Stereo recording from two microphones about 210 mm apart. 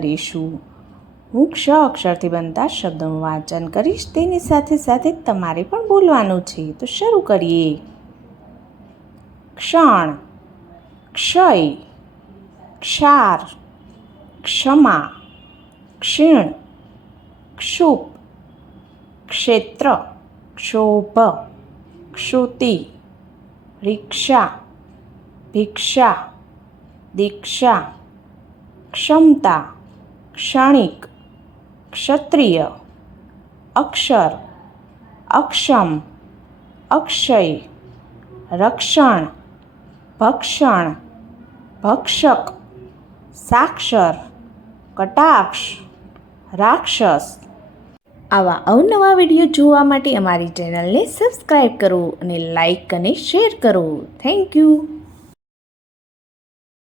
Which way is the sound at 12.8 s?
15° right (ahead or behind).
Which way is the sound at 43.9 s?
5° right (ahead or behind).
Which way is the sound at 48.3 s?
15° left (ahead or behind).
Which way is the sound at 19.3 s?
10° right (ahead or behind).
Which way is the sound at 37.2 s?
10° right (ahead or behind).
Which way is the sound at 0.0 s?
15° right (ahead or behind).